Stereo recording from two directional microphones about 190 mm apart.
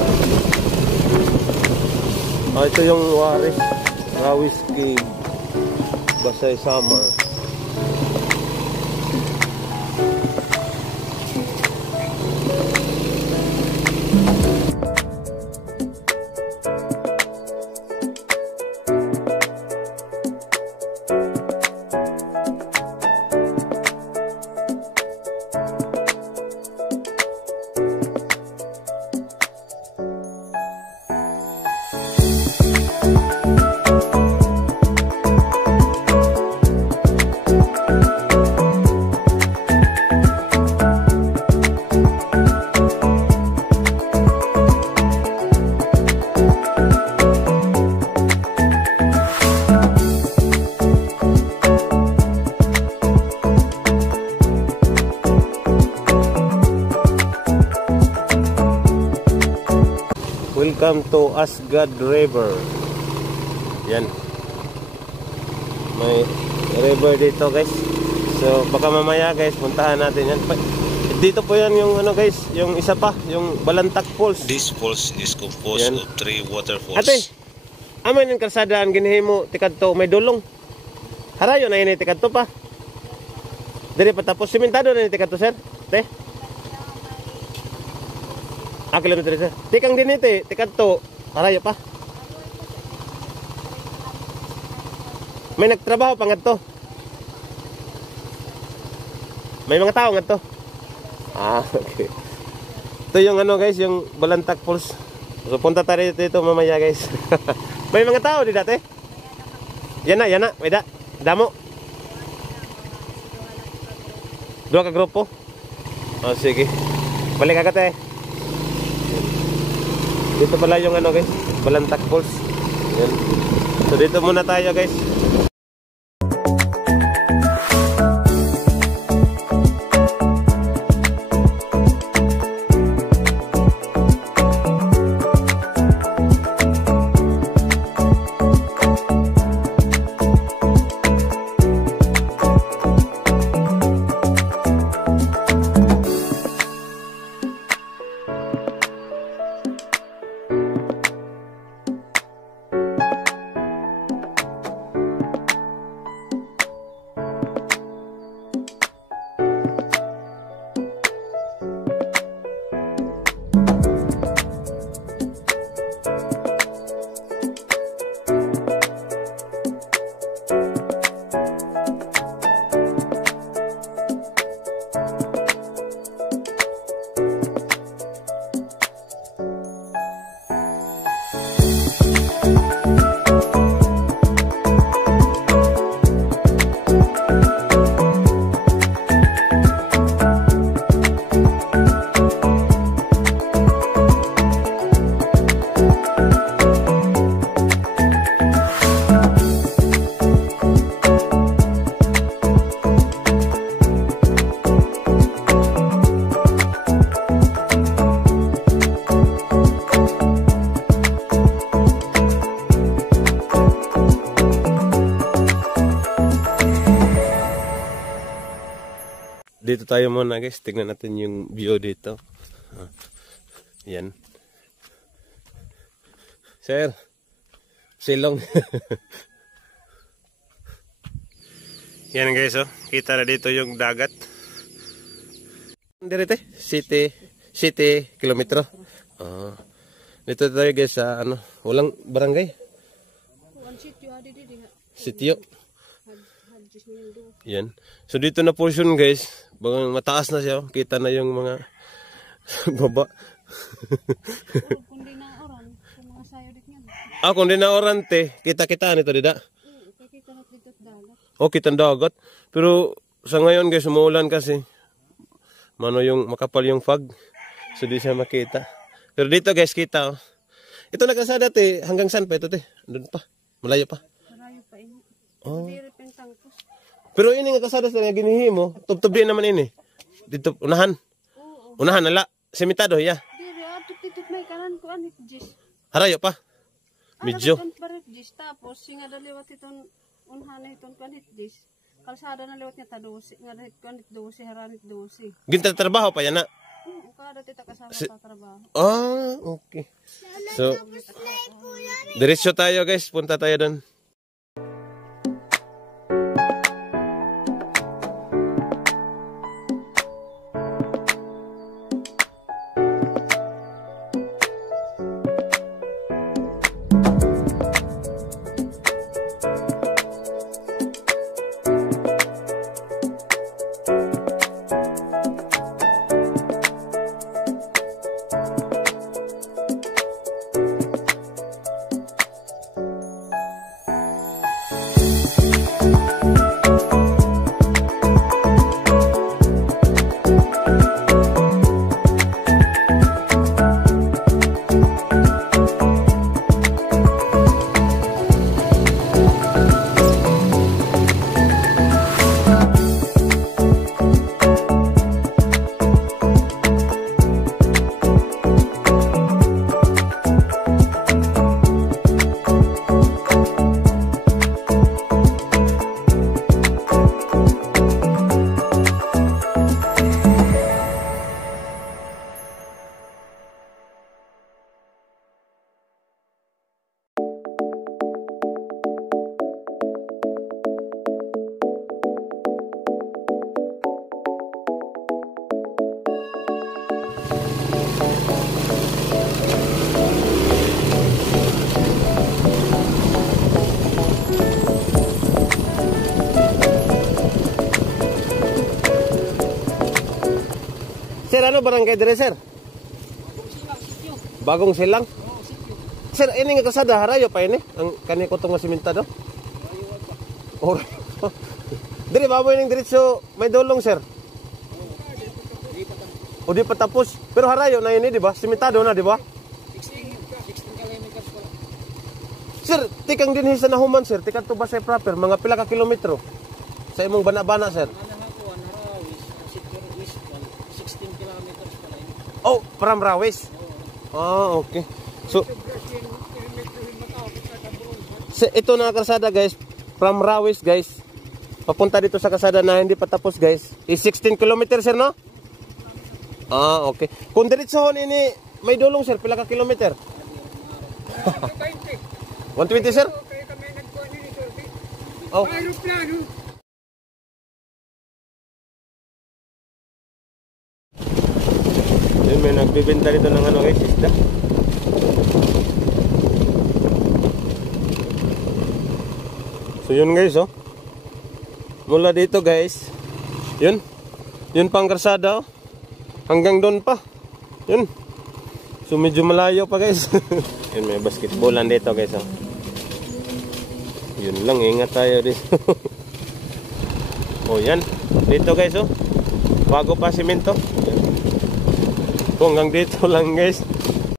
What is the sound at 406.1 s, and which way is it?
Speech, 25° right (ahead or behind).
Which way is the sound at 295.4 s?
Centre (ahead or behind).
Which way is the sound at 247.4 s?
5° right (ahead or behind).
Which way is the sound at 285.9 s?
Centre (ahead or behind).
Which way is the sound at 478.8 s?
10° right (ahead or behind).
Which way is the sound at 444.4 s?
10° left (ahead or behind).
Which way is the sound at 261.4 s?
Centre (ahead or behind).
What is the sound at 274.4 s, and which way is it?
Snake, 10° right (ahead or behind).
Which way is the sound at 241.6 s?
30° right (ahead or behind).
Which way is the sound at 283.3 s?
15° left (ahead or behind).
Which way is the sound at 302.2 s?
Centre (ahead or behind).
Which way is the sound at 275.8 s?
5° left (ahead or behind).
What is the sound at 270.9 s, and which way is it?
Speech, 20° right (ahead or behind).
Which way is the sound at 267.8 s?
10° left (ahead or behind).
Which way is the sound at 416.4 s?
20° right (ahead or behind).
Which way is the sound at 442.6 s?
10° right (ahead or behind).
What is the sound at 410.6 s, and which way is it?
Vehicle, 25° right (ahead or behind).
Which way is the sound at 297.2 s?
15° left (ahead or behind).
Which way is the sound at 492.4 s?
Centre (ahead or behind).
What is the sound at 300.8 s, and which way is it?
A child's voice, 55° left (ahead or behind).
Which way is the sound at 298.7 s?
Centre (ahead or behind).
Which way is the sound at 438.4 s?
5° left (ahead or behind).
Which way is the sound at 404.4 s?
25° right (ahead or behind).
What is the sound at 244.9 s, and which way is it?
Speech, 30° right (ahead or behind).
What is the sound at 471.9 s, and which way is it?
Speech, 10° right (ahead or behind).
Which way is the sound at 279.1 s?
Centre (ahead or behind).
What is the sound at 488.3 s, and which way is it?
Speech, centre (ahead or behind).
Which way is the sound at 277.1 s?
15° right (ahead or behind).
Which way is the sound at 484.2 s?
10° right (ahead or behind).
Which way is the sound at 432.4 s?
15° right (ahead or behind).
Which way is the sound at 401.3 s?
25° right (ahead or behind).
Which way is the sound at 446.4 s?
5° right (ahead or behind).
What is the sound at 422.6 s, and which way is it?
Speech, 20° right (ahead or behind).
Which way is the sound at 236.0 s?
10° right (ahead or behind).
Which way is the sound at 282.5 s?
Centre (ahead or behind).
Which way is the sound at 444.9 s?
5° right (ahead or behind).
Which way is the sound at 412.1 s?
25° right (ahead or behind).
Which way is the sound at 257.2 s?
Centre (ahead or behind).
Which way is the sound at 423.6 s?
20° right (ahead or behind).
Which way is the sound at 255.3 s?
15° right (ahead or behind).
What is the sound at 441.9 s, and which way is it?
Speech, 15° left (ahead or behind).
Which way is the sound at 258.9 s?
40° right (ahead or behind).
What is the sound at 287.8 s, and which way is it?
Speech, 20° left (ahead or behind).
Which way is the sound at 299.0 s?
15° right (ahead or behind).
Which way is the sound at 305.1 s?
Centre (ahead or behind).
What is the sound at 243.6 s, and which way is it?
Snake, 60° right (ahead or behind).